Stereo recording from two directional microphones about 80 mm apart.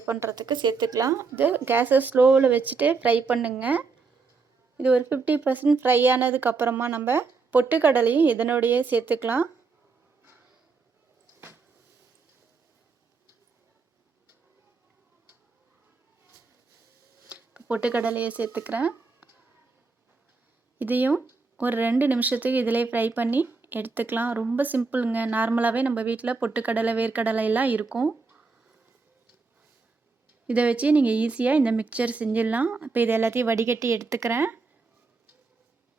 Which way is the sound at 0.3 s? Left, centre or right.
Right.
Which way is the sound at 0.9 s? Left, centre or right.
Right.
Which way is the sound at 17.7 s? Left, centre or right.
Centre.